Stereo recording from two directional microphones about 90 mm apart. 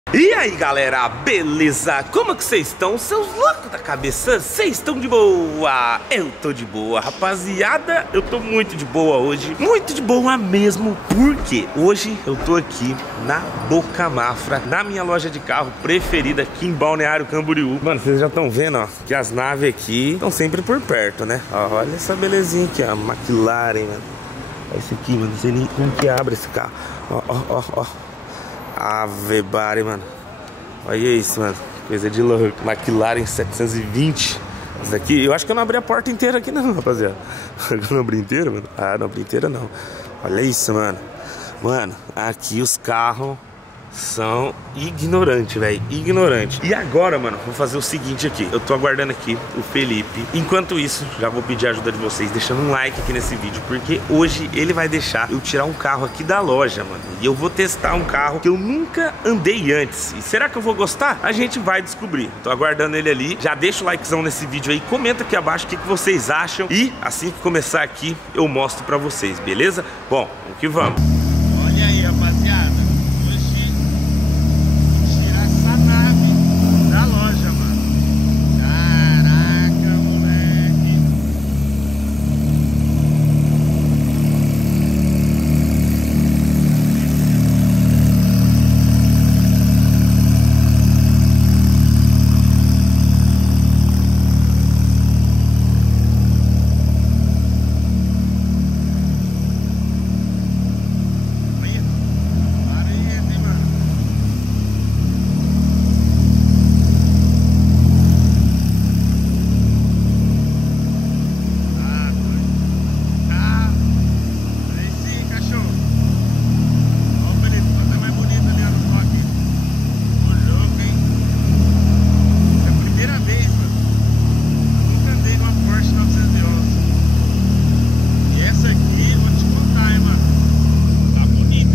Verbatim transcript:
E aí galera, beleza? Como que vocês estão? Seus loucos da cabeça, vocês estão de boa? Eu tô de boa, rapaziada, eu tô muito de boa hoje. Muito de boa mesmo, porque hoje eu tô aqui na Boca Mafra, na minha loja de carro preferida aqui em Balneário Camboriú. Mano, vocês já estão vendo, ó, que as naves aqui estão sempre por perto, né? Ó, olha essa belezinha aqui, ó, McLaren, mano. Olha esse aqui, mano, não sei nem como que abre esse carro. Ó, ó, ó, ó. Ave Bari, mano. Olha isso, mano. Coisa de louco. McLaren setecentos e vinte. Essa daqui, eu acho que eu não abri a porta inteira aqui não, rapaziada. Eu não abri inteira, mano. Ah, não abri inteira não. Olha isso, mano. Mano, aqui os carros são ignorantes, velho. Ignorante. E agora, mano, vou fazer o seguinte aqui. Eu tô aguardando aqui o Felipe. Enquanto isso, já vou pedir a ajuda de vocês deixando um like aqui nesse vídeo, porque hoje ele vai deixar eu tirar um carro aqui da loja, mano. E eu vou testar um carro que eu nunca andei antes. E será que eu vou gostar? A gente vai descobrir. Tô aguardando ele ali. Já deixa o likezão nesse vídeo aí. Comenta aqui abaixo o que, que vocês acham. E assim que começar aqui, eu mostro pra vocês, beleza? Bom, vamos que vamos. Olha aí, rapaziada.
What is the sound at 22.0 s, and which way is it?
Speech, 35° left (ahead or behind).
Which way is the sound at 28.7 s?
30° left (ahead or behind).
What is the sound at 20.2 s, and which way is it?
Speech, 30° left (ahead or behind).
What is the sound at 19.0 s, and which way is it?
Speech, 10° left (ahead or behind).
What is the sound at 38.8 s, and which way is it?
Speech, 55° right (ahead or behind).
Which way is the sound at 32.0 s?
10° left (ahead or behind).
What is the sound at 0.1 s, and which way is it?
Speech, centre (ahead or behind).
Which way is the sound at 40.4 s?
35° left (ahead or behind).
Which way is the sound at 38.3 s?
40° right (ahead or behind).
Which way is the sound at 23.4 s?
45° right (ahead or behind).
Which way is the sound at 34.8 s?
20° left (ahead or behind).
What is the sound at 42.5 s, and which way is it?
Speech, 25° left (ahead or behind).